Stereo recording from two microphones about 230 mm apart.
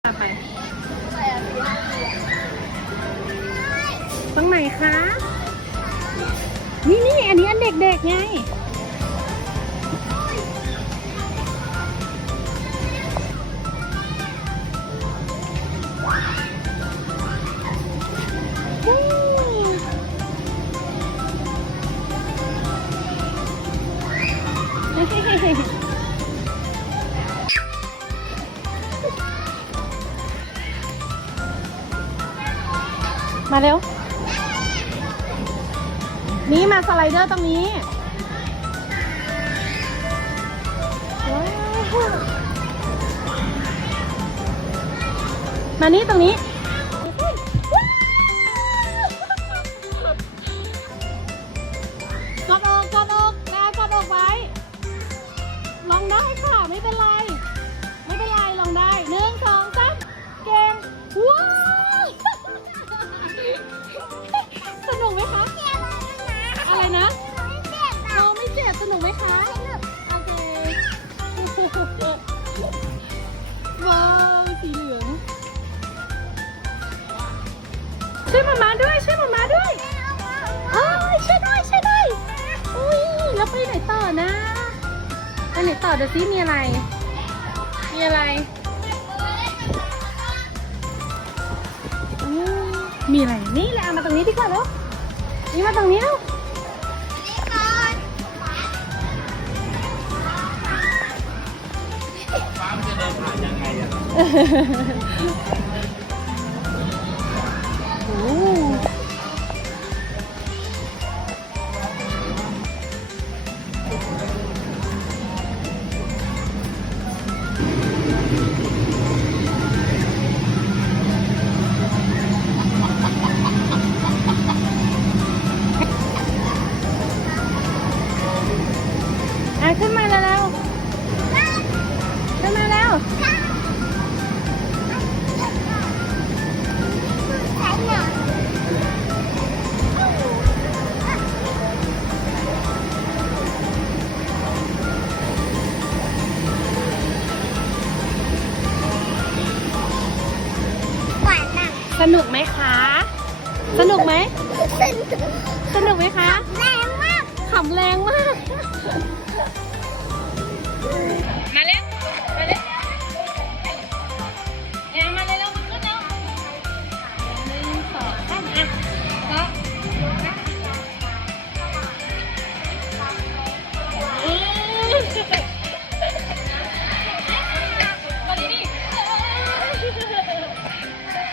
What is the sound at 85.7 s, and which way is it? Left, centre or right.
Speech, centre.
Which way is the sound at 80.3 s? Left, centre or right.
Centre.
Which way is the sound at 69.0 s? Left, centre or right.
Right.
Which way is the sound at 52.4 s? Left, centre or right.
Right.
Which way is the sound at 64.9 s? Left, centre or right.
Right.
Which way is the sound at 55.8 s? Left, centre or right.
Centre.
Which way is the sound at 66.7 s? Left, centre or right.
Centre.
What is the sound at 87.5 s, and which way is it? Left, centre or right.
Music, centre.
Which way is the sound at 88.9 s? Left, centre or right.
Centre.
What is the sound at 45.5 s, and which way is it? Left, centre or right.
Music, centre.